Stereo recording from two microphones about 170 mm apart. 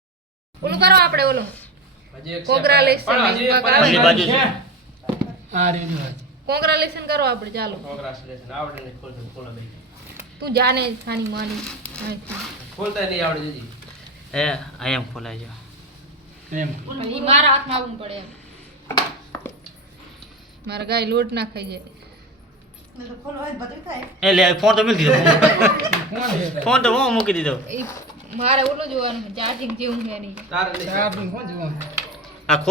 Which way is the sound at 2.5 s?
70° right (ahead or behind).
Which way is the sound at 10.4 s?
70° right (ahead or behind).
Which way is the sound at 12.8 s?
5° left (ahead or behind).